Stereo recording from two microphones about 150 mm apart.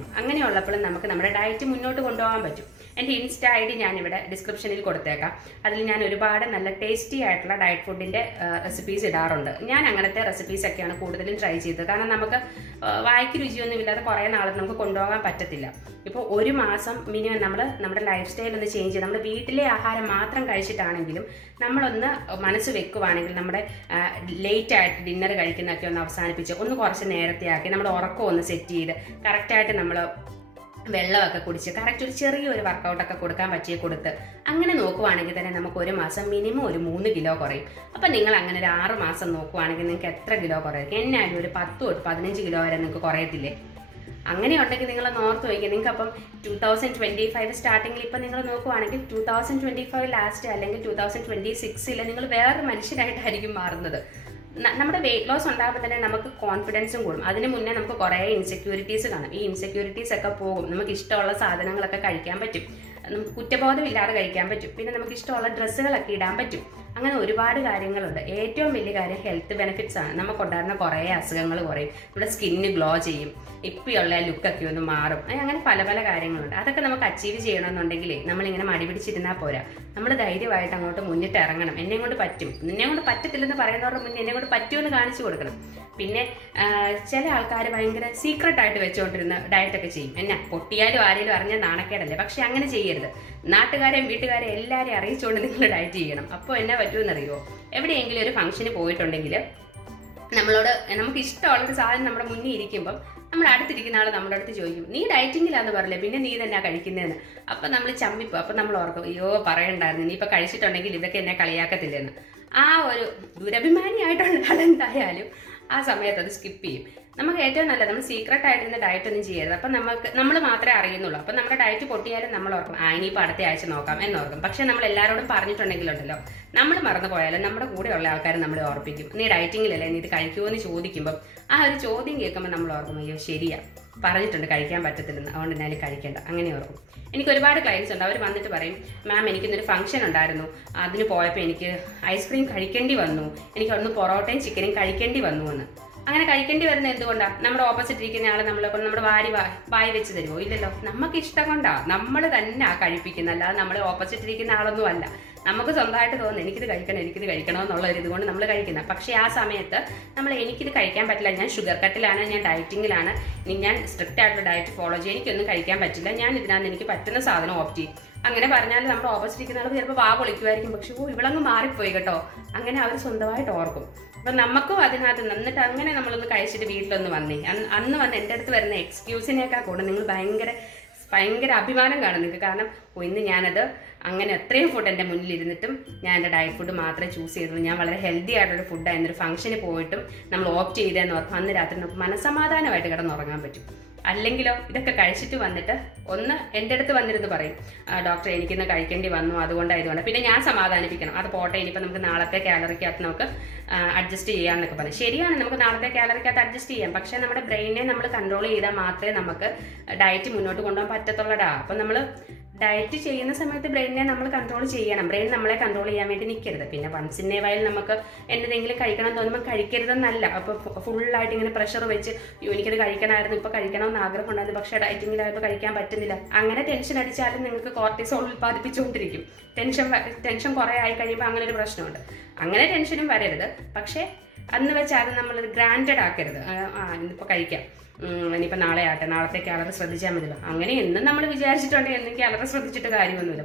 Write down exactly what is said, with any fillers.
അങ്ങനെയുള്ളപ്പോഴും നമുക്ക് നമ്മുടെ ഡയറ്റ് മുന്നോട്ട് കൊണ്ടുപോകാൻ പറ്റും. എൻ്റെ ഇൻസ്റ്റ ഐ ഡി ഞാനിവിടെ ഡിസ്ക്രിപ്ഷനിൽ കൊടുത്തേക്കാം. അതിൽ ഞാൻ ഒരുപാട് നല്ല ടേസ്റ്റി ആയിട്ടുള്ള ഡയറ്റ് ഫുഡിൻ്റെ റെസിപ്പീസ് ഇടാറുണ്ട്. ഞാൻ അങ്ങനത്തെ റെസിപ്പീസൊക്കെയാണ് കൂടുതലും ട്രൈ ചെയ്തത്. കാരണം നമുക്ക് വായിക്ക് രുചിയൊന്നും ഇല്ലാതെ കുറേ നാൾ നമുക്ക് കൊണ്ടുപോകാൻ പറ്റത്തില്ല. ഇപ്പോൾ ഒരു മാസം മിനിമം നമ്മൾ നമ്മുടെ ലൈഫ് സ്റ്റൈൽ ഒന്ന് ചേഞ്ച് ചെയ്ത് നമ്മുടെ വീട്ടിലെ ആഹാരം മാത്രം കഴിച്ചിട്ടാണെങ്കിലും നമ്മളൊന്ന് മനസ്സ് വെക്കുവാണെങ്കിൽ നമ്മുടെ ലേറ്റ് ആയിട്ട് ഡിന്നർ കഴിക്കുന്നതൊക്കെ ഒന്ന് അവസാനിപ്പിച്ച് ഒന്ന് കുറച്ച് നേരത്തെ ആക്കി നമ്മുടെ ഉറക്കം ഒന്ന് സെറ്റ് ചെയ്ത് കറക്റ്റായിട്ട് നമ്മൾ വെള്ളമൊക്കെ കുടിച്ച് കറക്റ്റ് ഒരു ചെറിയൊരു വർക്കൗട്ടൊക്കെ കൊടുക്കാൻ പറ്റിയ കൊടുത്ത് അങ്ങനെ നോക്കുവാണെങ്കിൽ തന്നെ നമുക്ക് ഒരു മാസം മിനിമം ഒരു മൂന്ന് കിലോ കുറയും. അപ്പം നിങ്ങൾ അങ്ങനെ ഒരു ആറ് മാസം നോക്കുവാണെങ്കിൽ നിങ്ങൾക്ക് എത്ര കിലോ കുറയും? എന്നാലും ഒരു പത്ത് തൊട്ട് പതിനഞ്ച് കിലോ വരെ നിങ്ങൾക്ക് കുറയത്തില്ലേ? അങ്ങനെ ഉണ്ടെങ്കിൽ നിങ്ങൾ ഓർത്ത് വയ്ക്കുക. നിങ്ങൾക്ക് അപ്പം ടൂ തൗസൻഡ് ട്വൻറ്റി ഫൈവ് സ്റ്റാർട്ടിങ്ങിൽ ഇപ്പം നിങ്ങൾ നോക്കുവാണെങ്കിൽ two thousand twenty five last അല്ലെങ്കിൽ ടൂ തൗസൻഡ് ട്വൻറ്റി സിക്സിൽ നിങ്ങൾ വേറൊരു മനുഷ്യരായിട്ടായിരിക്കും മാറുന്നത്. നമ്മുടെ വെയിറ്റ് ലോസ് ഉണ്ടാകുമ്പോൾ തന്നെ നമുക്ക് കോൺഫിഡൻസും കൂടും. അതിന് മുന്നേ നമുക്ക് കുറേ ഇൻസെക്യൂരിറ്റീസ് കാണും. ഈ ഇൻസെക്യൂരിറ്റീസ് ഒക്കെ പോകും. നമുക്ക് ഇഷ്ടമുള്ള സാധനങ്ങളൊക്കെ കഴിക്കാൻ പറ്റും. നമുക്ക് കുറ്റബോധമില്ലാതെ കഴിക്കാൻ പറ്റും. പിന്നെ നമുക്ക് ഇഷ്ടമുള്ള ഡ്രസ്സുകളൊക്കെ ഇടാൻ പറ്റും. അങ്ങനെ ഒരുപാട് കാര്യങ്ങളുണ്ട്. ഏറ്റവും വലിയ കാര്യം ഹെൽത്ത് ബെനിഫിറ്റ്സ് ആണ്. നമുക്കുണ്ടായിരുന്ന കുറേ അസുഖങ്ങൾ കുറയും. നമ്മുടെ സ്കിന്ന് ഗ്ലോ ചെയ്യും. ഇപ്പോഴുള്ള ലുക്കൊക്കെ ഒന്ന് മാറും. അങ്ങനെ പല പല കാര്യങ്ങളുണ്ട്. അതൊക്കെ നമുക്ക് അച്ചീവ് ചെയ്യണമെന്നുണ്ടെങ്കിൽ നമ്മളിങ്ങനെ മടി പിടിച്ചിരുന്നാൽ പോരാ. നമ്മൾ ധൈര്യമായിട്ട് അങ്ങോട്ട് മുന്നിട്ട് ഇറങ്ങണം. എന്നെ കൊണ്ട് പറ്റും, നിന്നെ കൊണ്ട് പറ്റത്തില്ലെന്ന് പറയുന്നവരുടെ മുന്നേ എന്നെ കൊണ്ട് പറ്റുമെന്ന് കാണിച്ചു കൊടുക്കണം. പിന്നെ ചില ആൾക്കാർ ഭയങ്കര സീക്രട്ടായിട്ട് വെച്ചുകൊണ്ടിരുന്ന ഡയറ്റൊക്കെ ചെയ്യും. എന്നാ പൊട്ടിയാലും ആരെങ്കിലും അറിഞ്ഞാൽ നാണക്കേടല്ലേ? പക്ഷെ അങ്ങനെ ചെയ്യരുത്. നാട്ടുകാരെയും വീട്ടുകാരെയും എല്ലാവരെയും അറിയിച്ചുകൊണ്ട് നിങ്ങൾ ഡയറ്റ് ചെയ്യണം. അപ്പോൾ എന്നാ പറ്റുമെന്നറിയുമോ? എവിടെയെങ്കിലും ഒരു ഫംഗ്ഷന് പോയിട്ടുണ്ടെങ്കിൽ നമ്മളോട് നമുക്ക് ഇഷ്ടമുള്ളൊരു സാധനം നമ്മുടെ മുന്നിൽ ഇരിക്കുമ്പം നമ്മുടെ അടുത്തിരിക്കുന്ന ആൾ നമ്മുടെ അടുത്ത് ചോദിക്കും, നീ ഡയറ്റിങ്ങിലാന്ന് പറയില്ലേ, പിന്നെ നീ തന്നെ കഴിക്കുന്നതെന്ന്. അപ്പം നമ്മൾ ചമ്മിപ്പോ. അപ്പം നമ്മൾ ഓർക്കും, അയ്യോ പറയണ്ടായിരുന്നു, നീ ഇപ്പം കഴിച്ചിട്ടുണ്ടെങ്കിൽ ഇതൊക്കെ എന്നെ കളിയാക്കത്തില്ലെന്ന്. ആ ഒരു ദുരഭിമാനിയായിട്ടുള്ള ആളെന്തായാലും ആ സമയത്ത് അത് സ്കിപ്പ് ചെയ്യും. നമുക്ക് ഏറ്റവും നല്ലത് നമ്മൾ സീക്രട്ട് ആയിട്ടിരുന്ന ഡയറ്റ് ഒന്നും ചെയ്യരുത്. അപ്പം നമുക്ക് നമ്മൾ മാത്രമേ അറിയുന്നുള്ളൂ. അപ്പം നമ്മുടെ ഡയറ്റ് പൊട്ടിയാലും നമ്മൾ ഓർക്കും, ആ ഇനിയിപ്പോൾ അടുത്ത ആഴ്ച നോക്കാം എന്നോർക്കും. പക്ഷെ നമ്മൾ എല്ലാവരോടും പറഞ്ഞിട്ടുണ്ടെങ്കിലുണ്ടല്ലോ, നമ്മൾ മറന്നു പോയാലും നമ്മുടെ കൂടെയുള്ള ആൾക്കാർ നമ്മളെ ഓർപ്പിക്കും. നീ ഡയറ്റിങ്ങിലല്ലേ, നീ ഇത് കഴിക്കുമോ എന്ന് ചോദിക്കുമ്പം ആ ഒരു ചോദ്യം കേൾക്കുമ്പോൾ നമ്മൾ ഓർക്കും, അയ്യോ ശരിയാ പറഞ്ഞിട്ടുണ്ട് കഴിക്കാൻ പറ്റത്തില്ലെന്ന്, അതുകൊണ്ട് എന്നാലും കഴിക്കേണ്ട, അങ്ങനെ ഓർക്കും. എനിക്ക് ഒരുപാട് ക്ലയൻസ് ഉണ്ട്. അവർ വന്നിട്ട് പറയും, മാം എനിക്കിന്നൊരു ഫംഗ്ഷൻ ഉണ്ടായിരുന്നു, അതിന് പോയപ്പോൾ എനിക്ക് ഐസ്ക്രീം കഴിക്കേണ്ടി വന്നു, എനിക്ക് അവിടുന്ന് പൊറോട്ടയും ചിക്കനും കഴിക്കേണ്ടി വന്നു എന്ന്. അങ്ങനെ കഴിക്കേണ്ടി വരുന്നത് എന്തുകൊണ്ടാണ്? നമ്മുടെ ഓപ്പോസിറ്റ് ഇരിക്കുന്ന ആളെ നമ്മളെ കൊണ്ട് നമ്മുടെ വാരി വായി വെച്ച് തരുമോ? ഇല്ലല്ലോ. നമുക്ക് ഇഷ്ടം കൊണ്ടാണ് നമ്മൾ തന്നെ കഴിപ്പിക്കുന്നത്, അല്ലാതെ നമ്മളെ ഓപ്പോസിറ്റ് ഇരിക്കുന്ന ആളൊന്നും അല്ല. നമുക്ക് സ്വന്തമായിട്ട് തോന്നുന്നു എനിക്കിത് കഴിക്കണം എനിക്കിത് കഴിക്കണം എന്നുള്ള ഒരു ഇതുകൊണ്ട് നമ്മൾ കഴിക്കുന്നത്. പക്ഷേ ആ സമയത്ത് നമ്മൾ എനിക്കിത് കഴിക്കാൻ പറ്റില്ല, ഞാൻ ഷുഗർ കട്ടിലാണ്, ഞാൻ ഡയറ്റിങ്ങിലാണ്, ഞാൻ സ്ട്രിക്റ്റ് ആയിട്ടുള്ള ഡയറ്റ് ഫോളോ ചെയ്യും, എനിക്കൊന്നും കഴിക്കാൻ പറ്റില്ല, ഞാൻ ഇതിനകത്ത് എനിക്ക് പറ്റുന്ന സാധനം ഓപ്റ്റ് ചെയ്യും. അങ്ങനെ പറഞ്ഞാൽ നമ്മുടെ ഓപ്പോസിറ്റ് ഇരിക്കുന്ന ആൾ ചിലപ്പോൾ വാ പൊളിക്കുമായിരിക്കും. പക്ഷേ ഓ ഇവളങ്ങ് മാറിപ്പോയി കേട്ടോ, അങ്ങനെ അവർ സ്വന്തമായിട്ട് ഓർക്കും. അപ്പം നമുക്കും അതിനകത്ത് നിന്നിട്ട് അങ്ങനെ നമ്മളൊന്ന് കഴിച്ചിട്ട് വീട്ടിലൊന്ന് വന്നേ, അന്ന് വന്ന് എൻ്റെ അടുത്ത് വരുന്ന എക്സ്ക്യൂസിനേക്കാൾ കൂടെ നിങ്ങൾ ഭയങ്കര ഭയങ്കര അഭിമാനം കാണും നിങ്ങൾക്ക്. കാരണം ഇന്ന് ഞാനത് അങ്ങനെ അത്രയും ഫുഡ് എൻ്റെ മുന്നിലിരുന്നിട്ടും ഞാൻ എൻ്റെ ഡയറ്റ് ഫുഡ് മാത്രമേ ചൂസ് ചെയ്തുള്ളൂ, ഞാൻ വളരെ ഹെൽത്തി ആയിട്ടൊരു ഫുഡായിരുന്നു, ഒരു ഫംഗ്ഷന് പോയിട്ടും നമ്മൾ ഓപ്റ്റ് ചെയ്തതെന്ന് ഓർക്കും. അന്ന് രാത്രി നമുക്ക് മനസ്സമാധാനമായിട്ട് കിടന്നുറങ്ങാൻ പറ്റും. അല്ലെങ്കിലോ ഇതൊക്കെ കഴിച്ചിട്ട് വന്നിട്ട് ഒന്ന് എൻ്റെ അടുത്ത് വന്നിരുന്ന് പറയും, ഡോക്ടർ എനിക്കിന്ന് കഴിക്കേണ്ടി വന്നു, അതുകൊണ്ടായതുകൊണ്ട്. പിന്നെ ഞാൻ സമാധാനിപ്പിക്കണം, അത് പോട്ടെ, ഇനിയിപ്പോൾ നമുക്ക് നാളത്തെ കാലറിക്കകത്ത് നമുക്ക് അഡ്ജസ്റ്റ് ചെയ്യാമെന്നൊക്കെ പറയും. ശരിയാണ്, നമുക്ക് നാളത്തെ കാലറിക്കകത്ത് അഡ്ജസ്റ്റ് ചെയ്യാം. പക്ഷേ നമ്മുടെ ബ്രെയിനെ നമ്മൾ കൺട്രോൾ ചെയ്താൽ മാത്രമേ നമുക്ക് ഡയറ്റ് മുന്നോട്ട് കൊണ്ടുപോകാൻ പറ്റത്തുള്ളടാ. അപ്പം നമ്മൾ ഡയറ്റ് ചെയ്യുന്ന സമയത്ത് ബ്രെയിനിനെ നമ്മൾ കൺട്രോൾ ചെയ്യണം. ബ്രെയിൻ നമ്മളെ കൺട്രോൾ ചെയ്യാൻ വേണ്ടി നിൽക്കരുത്. പിന്നെ വൺസ് ഇൻ എ വൈൽ നമുക്ക് എന്തെങ്കിലും കഴിക്കണം തോന്നുമ്പോൾ കഴിക്കരുതെന്നല്ല. അപ്പോൾ ഫുള്ളായിട്ട് ഇങ്ങനെ പ്രഷർ വെച്ച് എനിക്കത് കഴിക്കണമായിരുന്നു, ഇപ്പോൾ കഴിക്കണമെന്ന് ആഗ്രഹം ഉണ്ടായിരുന്നു, പക്ഷേ ഡയറ്റിങ്ങിലായപ്പോൾ കഴിക്കാൻ പറ്റുന്നില്ല, അങ്ങനെ ടെൻഷൻ അടിച്ചാലും നിങ്ങൾക്ക് കോർട്ടിസോൾ ഉൽപ്പാദിപ്പിച്ചുകൊണ്ടിരിക്കും. ടെൻഷൻ ടെൻഷൻ കുറേ ആയി കഴിയുമ്പോൾ അങ്ങനെ ഒരു പ്രശ്നമുണ്ട്. അങ്ങനെ ടെൻഷനും വരരുത്. പക്ഷേ അന്ന് വെച്ച് അത് നമ്മളൊരു ഗ്രാൻഡഡ് ആക്കരുത്. ആ ഇന്നിപ്പോൾ കഴിക്കാം, ഇനിയിപ്പോൾ നാളെ ആട്ടെ, നാളത്തെ കാലറി ശ്രദ്ധിച്ചാൽ മതിയല്ലോ. അങ്ങനെ എന്നും നമ്മൾ വിചാരിച്ചിട്ടുണ്ടെങ്കിൽ എന്നും കാലറി ശ്രദ്ധിച്ചിട്ട് കാര്യമൊന്നുമില്ല.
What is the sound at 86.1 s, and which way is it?
A woman's voice, 50° left (ahead or behind).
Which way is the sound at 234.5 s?
45° left (ahead or behind).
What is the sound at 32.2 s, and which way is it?
A woman's voice, 45° left (ahead or behind).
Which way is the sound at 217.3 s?
50° left (ahead or behind).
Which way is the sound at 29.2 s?
45° left (ahead or behind).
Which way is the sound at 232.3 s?
45° left (ahead or behind).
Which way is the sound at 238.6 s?
45° left (ahead or behind).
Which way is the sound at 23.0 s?
50° left (ahead or behind).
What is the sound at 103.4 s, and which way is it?
A woman's voice, 45° left (ahead or behind).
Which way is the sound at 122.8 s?
45° left (ahead or behind).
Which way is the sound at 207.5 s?
45° left (ahead or behind).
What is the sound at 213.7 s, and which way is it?
A woman's voice, 45° left (ahead or behind).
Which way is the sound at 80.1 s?
45° left (ahead or behind).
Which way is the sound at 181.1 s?
45° left (ahead or behind).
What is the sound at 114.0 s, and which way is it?
Speech, 45° left (ahead or behind).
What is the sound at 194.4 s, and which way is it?
A woman's voice, 50° left (ahead or behind).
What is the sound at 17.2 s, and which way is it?
Speech, 45° left (ahead or behind).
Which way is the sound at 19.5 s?
45° left (ahead or behind).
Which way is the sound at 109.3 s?
45° left (ahead or behind).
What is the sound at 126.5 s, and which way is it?
Speech, 45° left (ahead or behind).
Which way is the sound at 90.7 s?
45° left (ahead or behind).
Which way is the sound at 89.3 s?
45° left (ahead or behind).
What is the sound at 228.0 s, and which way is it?
A woman's voice, 45° left (ahead or behind).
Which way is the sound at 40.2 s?
45° left (ahead or behind).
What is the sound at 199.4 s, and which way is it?
A woman's voice, 45° left (ahead or behind).